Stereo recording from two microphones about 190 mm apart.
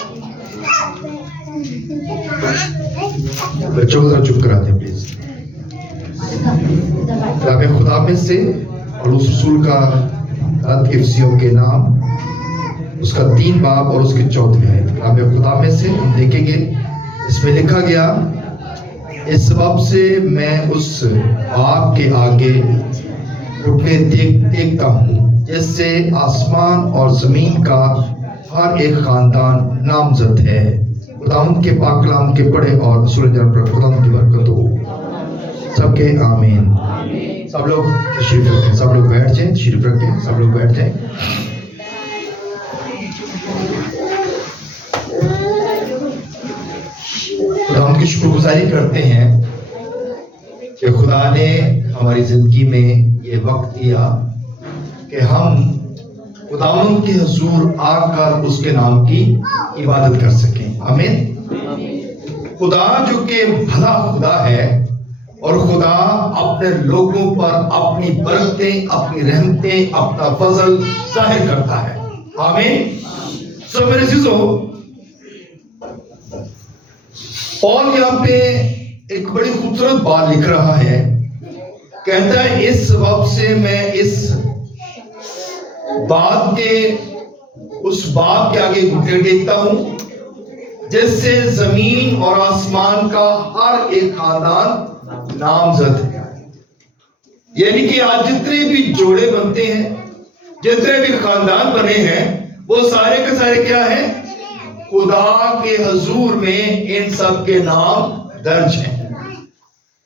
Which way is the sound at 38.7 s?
55° right (ahead or behind).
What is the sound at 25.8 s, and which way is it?
Music, 55° right (ahead or behind).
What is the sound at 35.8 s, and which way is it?
Speech, 55° right (ahead or behind).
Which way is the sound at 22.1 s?
55° right (ahead or behind).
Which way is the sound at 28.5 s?
55° right (ahead or behind).